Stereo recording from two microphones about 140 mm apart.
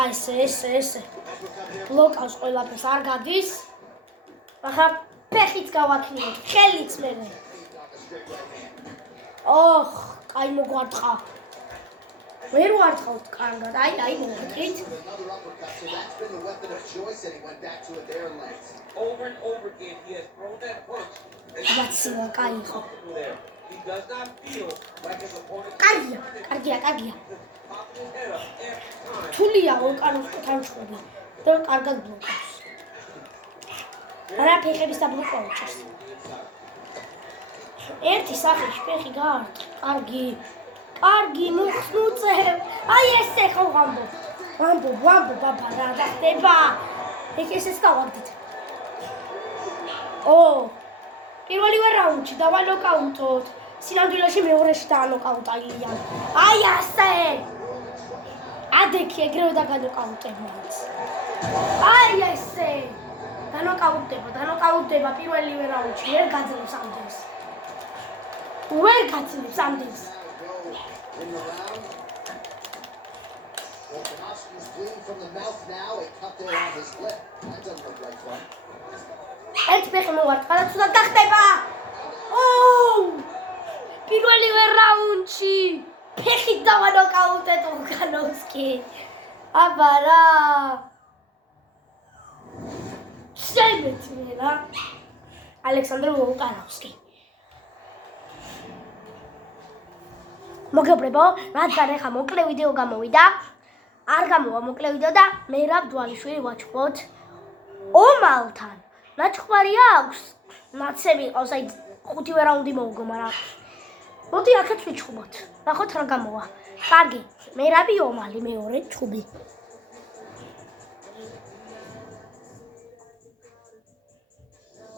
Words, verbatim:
ესე ესე ესე ბლოკავს ყველაფერს არ გადის ახლა ფეხიც გავაქნიოთ ხელიც მე ოხ კაი მოგვარტყა ვერ ვარტყავთ კარგად აი აი მოვიტყვით ვაცია კაი ხო კარგია კარგია კარგია თულია უკანოს თავშობი და კარგად ბლოკავს რა ფეხების დაბლოკავს ერთი სახეში ფეხი გაარტყ კარგი კარგი მოხსნუწე აი ესე ხო ვამბობ ვამბობ ვამბობ ბაბა რა ხდება ეგ ესეც დავაგდით ო პირველივე რაუნდში დავალოკაუტოთ სინამდვილეში მეორეში დაალოკაუტა ილია აი ასე ადექი ეგრევე დაგალოკაუტებ მაინც აი ესე დალოკაუტდება დალოკაუტდება პირველივე რაუნდში ვერ გაძლევს ამდენს ვერ გაძლევს ამდენს In the round, Volkanovski's bleeding from the mouth now. It cut there on his lip. That doesn't look like fun. It's making me work. Let's do that. Oh! Პირველივე რაუნდში ფეხით დავანოკაუტეთ ვოლკანოვსკი. აბა რა. შემეცნე რა. ალექსანდრე ვოლკანოვსკი. მოგებრებო, რადგან ახლა მოკლე ვიდეო გამოვიდა, არ გამოვა მოკლე ვიდეო და მერაბ დვალიშვილი ვაჩხოთ ომალთან. ნაჩხვარი აქვს, ნაცები ყავს, აი ხუთივე რაუნდი მოუგო, მაგრამ მოდი აქეთ ვიჩხუბოთ. ნახოთ რა გამოვა. კარგი, მერაბი ომალი მეორე ჩხუბი.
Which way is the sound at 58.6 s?
45° right (ahead or behind).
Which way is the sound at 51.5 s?
50° right (ahead or behind).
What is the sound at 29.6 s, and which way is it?
A woman's voice, 70° right (ahead or behind).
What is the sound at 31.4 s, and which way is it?
A woman's voice, 55° right (ahead or behind).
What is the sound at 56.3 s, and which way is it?
A child's voice, 35° right (ahead or behind).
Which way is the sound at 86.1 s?
40° right (ahead or behind).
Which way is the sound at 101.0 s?
Centre (ahead or behind).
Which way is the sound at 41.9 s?
40° right (ahead or behind).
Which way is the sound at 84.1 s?
40° right (ahead or behind).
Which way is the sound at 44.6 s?
70° right (ahead or behind).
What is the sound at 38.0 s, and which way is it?
Speech, 50° right (ahead or behind).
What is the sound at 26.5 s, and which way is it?
A woman's voice, 60° right (ahead or behind).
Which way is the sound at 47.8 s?
90° right.